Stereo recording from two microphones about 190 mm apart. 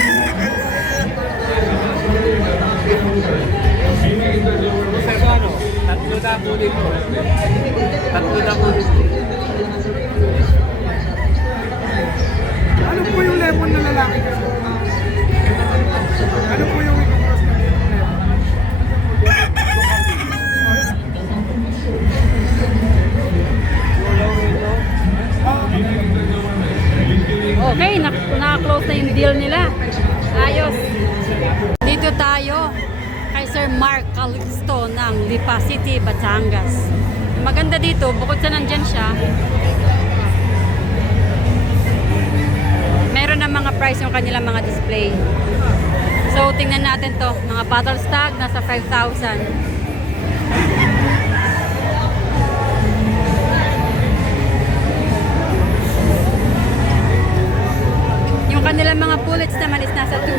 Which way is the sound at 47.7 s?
15° left (ahead or behind).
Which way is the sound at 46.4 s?
Centre (ahead or behind).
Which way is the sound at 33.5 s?
30° right (ahead or behind).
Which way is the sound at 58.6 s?
10° right (ahead or behind).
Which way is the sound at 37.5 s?
5° right (ahead or behind).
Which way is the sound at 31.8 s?
20° right (ahead or behind).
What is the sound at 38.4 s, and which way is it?
Speech, 5° left (ahead or behind).